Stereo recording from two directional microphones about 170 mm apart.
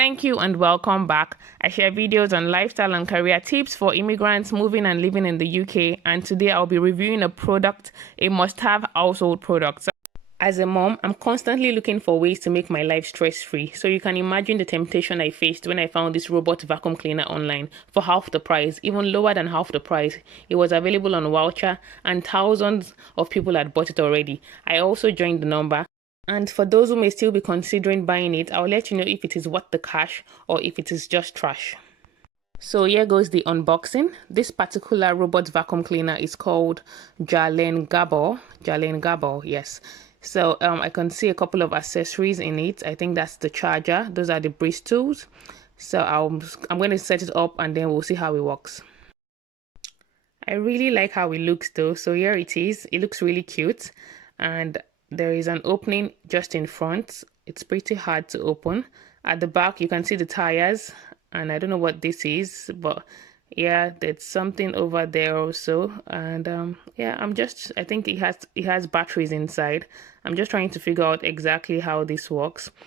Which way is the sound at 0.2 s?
10° right (ahead or behind).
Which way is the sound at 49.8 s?
25° right (ahead or behind).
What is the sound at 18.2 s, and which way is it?
Speech, 5° right (ahead or behind).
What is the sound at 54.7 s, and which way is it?
Speech, 20° right (ahead or behind).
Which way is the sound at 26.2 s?
25° right (ahead or behind).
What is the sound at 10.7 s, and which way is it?
Speech, 10° right (ahead or behind).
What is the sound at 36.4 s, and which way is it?
Speech, 20° right (ahead or behind).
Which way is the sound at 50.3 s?
15° right (ahead or behind).